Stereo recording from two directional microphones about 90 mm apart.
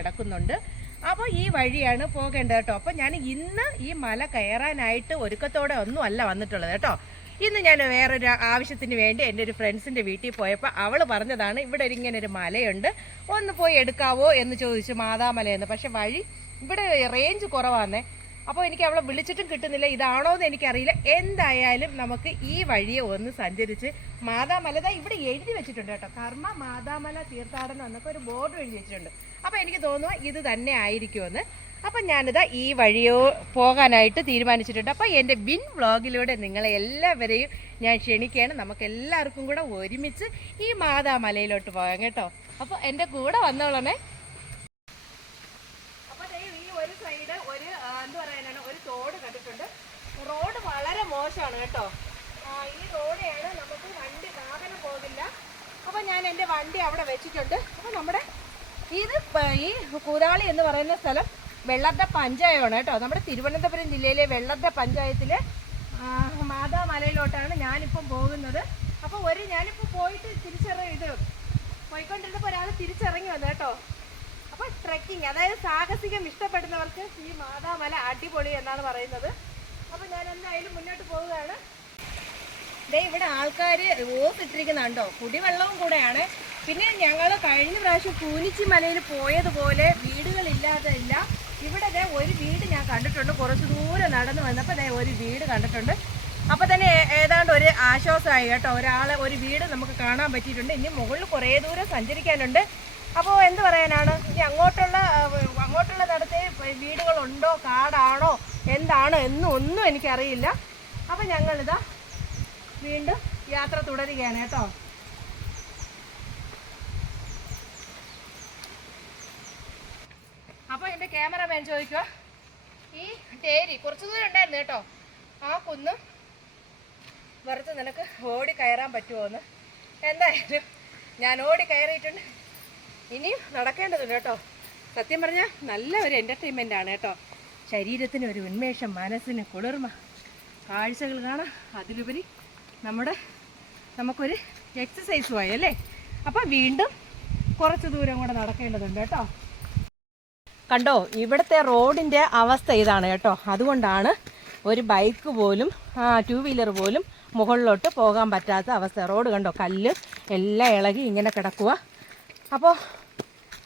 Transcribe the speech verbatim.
കിടക്കുന്നുണ്ട്. അപ്പോൾ ഈ വഴിയാണ് പോകേണ്ടത് കേട്ടോ. അപ്പോൾ ഞാൻ ഇന്ന് ഈ മല കയറാനായിട്ട് ഒരുക്കത്തോടെ ഒന്നും അല്ല വന്നിട്ടുള്ളത് കേട്ടോ. ഇന്ന് ഞാൻ വേറൊരു ആവശ്യത്തിന് വേണ്ടി എൻ്റെ ഒരു ഫ്രണ്ട്സിൻ്റെ വീട്ടിൽ പോയപ്പോൾ അവൾ പറഞ്ഞതാണ് ഇവിടെ ഇങ്ങനെ ഒരു മലയുണ്ട്, ഒന്ന് പോയി എടുക്കാവോ എന്ന് ചോദിച്ചു, മാതാമലയെന്ന്. പക്ഷെ വഴി ഇവിടെ റേഞ്ച് കുറവാന്നേ. അപ്പോൾ എനിക്ക് അവളെ വിളിച്ചിട്ടും കിട്ടുന്നില്ല, ഇതാണോ എന്ന് എനിക്കറിയില്ല. എന്തായാലും നമുക്ക് ഈ വഴിയെ ഒന്ന് സഞ്ചരിച്ച് മാതാമല ഇവിടെ എഴുതി വെച്ചിട്ടുണ്ട് കേട്ടോ, കർമ്മ മാതാമല തീർത്ഥാടനം എന്നൊക്കെ ഒരു ബോർഡ് എഴുതി വെച്ചിട്ടുണ്ട്. അപ്പോൾ എനിക്ക് തോന്നുക ഇത് തന്നെ ആയിരിക്കുമെന്ന്. അപ്പം ഞാനിതാ ഈ വഴിയോ പോകാനായിട്ട് തീരുമാനിച്ചിട്ടുണ്ട്. അപ്പോൾ എൻ്റെ വിൻ വ്ളോഗിലൂടെ നിങ്ങളെ എല്ലാവരെയും ഞാൻ ക്ഷണിക്കുകയാണ്. നമുക്ക് എല്ലാവർക്കും കൂടെ ഒരുമിച്ച് ഈ മാതാമലയിലോട്ട് പോകാം കേട്ടോ. അപ്പോൾ എൻ്റെ കൂടെ വന്നോളണേ. അപ്പോൾ ഈ ഒരു സൈഡ് ഒരു എന്താ പറയാനാണ് ഒരു തോട് കണ്ടിട്ടുണ്ട്. റോഡ് വളരെ മോശമാണ് കേട്ടോ. ഈ റോഡാണ് നമുക്ക് വണ്ടി വാഹനം പോകില്ല. അപ്പോൾ ഞാൻ എൻ്റെ വണ്ടി അവിടെ വെച്ചിട്ടുണ്ട്. അപ്പോൾ നമ്മുടെ ഇത് ഈ കൂരാളി എന്ന് പറയുന്ന സ്ഥലം വെള്ളർട പഞ്ചായത്താണ് കേട്ടോ. നമ്മുടെ തിരുവനന്തപുരം ജില്ലയിലെ വെള്ളർട പഞ്ചായത്തിലെ മാതാമലയിലോട്ടാണ് ഞാനിപ്പം പോകുന്നത്. അപ്പോൾ ഒരു ഞാനിപ്പോൾ പോയിട്ട് തിരിച്ചിറങ്ങി ഇത് പോയിക്കൊണ്ടിരുന്നപ്പോൾ ഒരാൾ തിരിച്ചിറങ്ങി വന്നു കേട്ടോ. അപ്പോൾ ട്രെക്കിങ് അതായത് സാഹസികം ഇഷ്ടപ്പെടുന്നവർക്ക് ഈ മാതാമല അടിപൊളി എന്നാണ് പറയുന്നത്. അപ്പോൾ ഞാൻ എന്തായാലും മുന്നോട്ട് പോവുകയാണ്. ദേ ഇവിടെ ആൾക്കാർ ഓസിട്ടിരിക്കുന്നുണ്ടോ, കുടിവെള്ളവും കൂടെയാണ്. പിന്നെ ഞങ്ങൾ കഴിഞ്ഞ പ്രാവശ്യം കൂനിച്ചി മലയിൽ പോയതുപോലെ വീടുകളില്ലാതെ ഇല്ല. ഇവിടെ ദേ ഒരു വീട് ഞാൻ കണ്ടിട്ടുണ്ട്, കുറച്ച് ദൂരം നടന്നു വന്നപ്പോൾ ദേ ഒരു വീട് കണ്ടിട്ടുണ്ട്. അപ്പോൾ തന്നെ ഏതാണ്ട് ഒരു ആശ്വാസമായി കേട്ടോ, ഒരാളെ ഒരു വീട് നമുക്ക് കാണാൻ പറ്റിയിട്ടുണ്ട്. ഇനി മുകളിൽ കുറേ ദൂരം സഞ്ചരിക്കാനുണ്ട്. അപ്പോൾ എന്ത് പറയാനാണ്, ഇനി അങ്ങോട്ടുള്ള അങ്ങോട്ടുള്ള നടത്തെ വീടുകളുണ്ടോ കാടാണോ എന്താണോ എന്നും ഒന്നും എനിക്കറിയില്ല. അപ്പോൾ ഞങ്ങളിതാ വീണ്ടും യാത്ര തുടരുകയാണ് കേട്ടോ. അപ്പോൾ എൻ്റെ ക്യാമറമാൻ ചോദിക്കുക, ഈ തേരി കുറച്ച് ദൂരം ഉണ്ടായിരുന്നു കേട്ടോ, ആ കുന്ന് വറുത്ത് നിനക്ക് ഓടി കയറാൻ പറ്റുമോ എന്ന്. എന്തായാലും ഞാൻ ഓടി കയറിയിട്ടുണ്ട്, ഇനിയും നടക്കേണ്ടതുണ്ട് കേട്ടോ. സത്യം പറഞ്ഞാൽ നല്ല ഒരു എൻ്റർടൈൻമെൻ്റ് ആണ് കേട്ടോ. ശരീരത്തിന് ഒരു ഉന്മേഷം, മനസ്സിന് കുളിർമ, കാഴ്ചകൾ കാണാം, അതിലുപരി നമ്മുടെ നമുക്കൊരു എക്സസൈസും ആയി അല്ലേ. അപ്പം വീണ്ടും കുറച്ച് ദൂരം കൂടെ നടക്കേണ്ടതുണ്ട് കേട്ടോ. കണ്ടോ ഇവിടുത്തെ റോഡിൻ്റെ അവസ്ഥ ഇതാണ് കേട്ടോ. അതുകൊണ്ടാണ് ഒരു ബൈക്ക് പോലും ടു വീലർ പോലും മുകളിലോട്ട് പോകാൻ പറ്റാത്ത അവസ്ഥ. റോഡ് കണ്ടോ, കല്ല് എല്ലാം ഇളകി ഇങ്ങനെ കിടക്കുക. അപ്പോൾ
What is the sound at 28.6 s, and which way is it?
Speech, 30° left (ahead or behind).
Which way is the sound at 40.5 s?
50° left (ahead or behind).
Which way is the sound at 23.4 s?
25° left (ahead or behind).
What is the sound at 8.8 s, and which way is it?
Speech, 25° left (ahead or behind).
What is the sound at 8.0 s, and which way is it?
Speech, 5° left (ahead or behind).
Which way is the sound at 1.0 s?
5° left (ahead or behind).